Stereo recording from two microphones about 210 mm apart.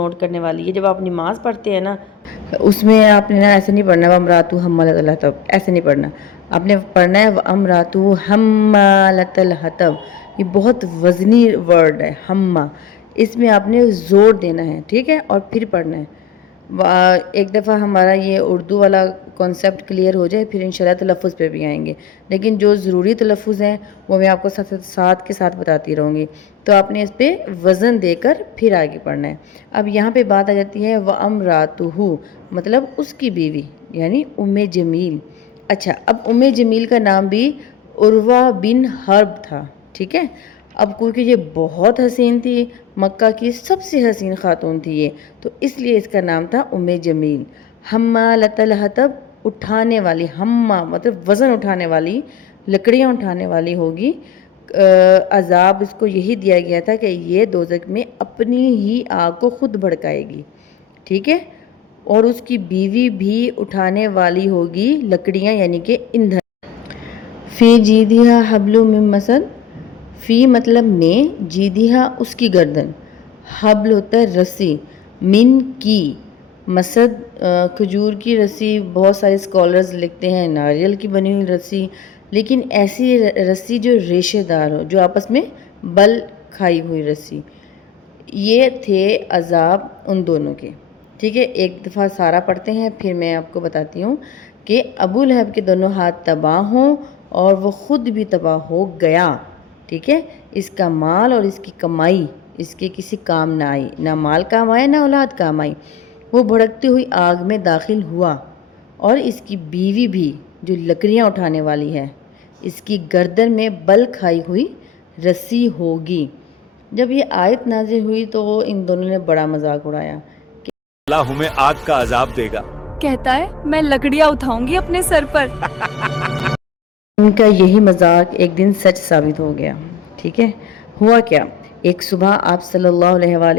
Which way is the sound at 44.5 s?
40° left (ahead or behind).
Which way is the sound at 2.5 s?
45° left (ahead or behind).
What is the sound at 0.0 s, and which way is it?
A woman's voice, 25° left (ahead or behind).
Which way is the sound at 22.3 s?
40° left (ahead or behind).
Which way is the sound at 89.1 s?
35° left (ahead or behind).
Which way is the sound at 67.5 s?
35° left (ahead or behind).